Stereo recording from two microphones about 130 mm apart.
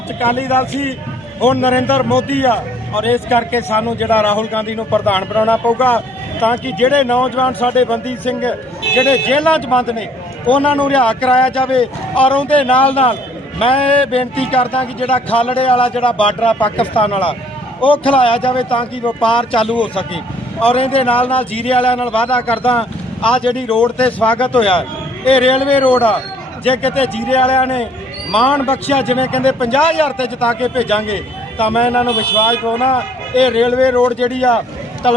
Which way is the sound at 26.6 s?
45° left (ahead or behind).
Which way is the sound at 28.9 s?
50° left (ahead or behind).